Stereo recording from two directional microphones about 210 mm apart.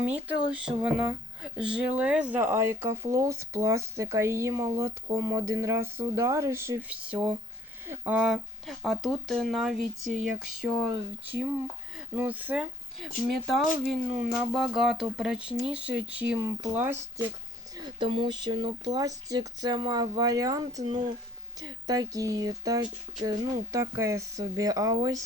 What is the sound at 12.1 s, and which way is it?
Speech, 10° right (ahead or behind).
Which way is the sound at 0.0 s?
5° right (ahead or behind).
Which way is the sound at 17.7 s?
20° right (ahead or behind).